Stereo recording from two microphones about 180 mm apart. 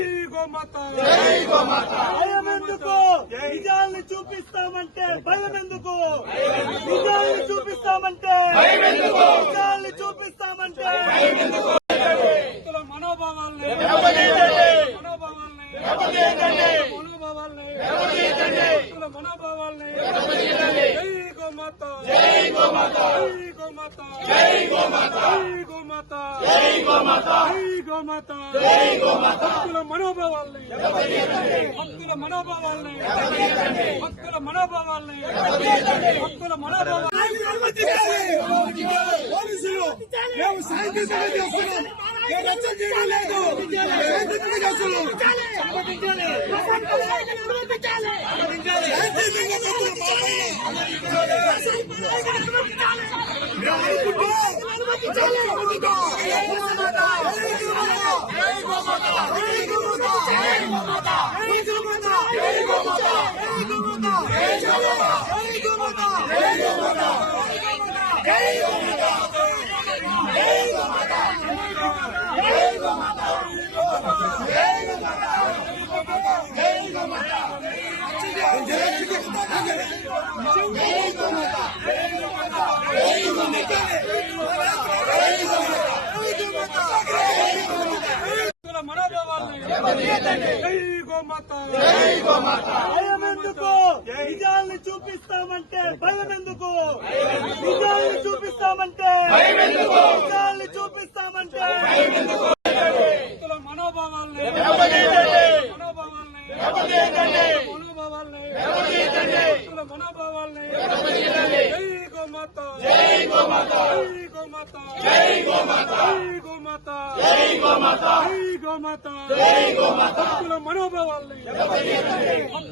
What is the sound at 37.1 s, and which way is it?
Chatter, 65° right (ahead or behind).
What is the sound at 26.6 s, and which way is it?
Battle cry, 40° right (ahead or behind).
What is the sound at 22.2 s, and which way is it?
Chant, 30° right (ahead or behind).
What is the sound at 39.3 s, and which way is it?
Speech, 65° right (ahead or behind).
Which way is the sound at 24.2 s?
35° right (ahead or behind).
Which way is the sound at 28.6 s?
40° right (ahead or behind).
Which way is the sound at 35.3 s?
30° right (ahead or behind).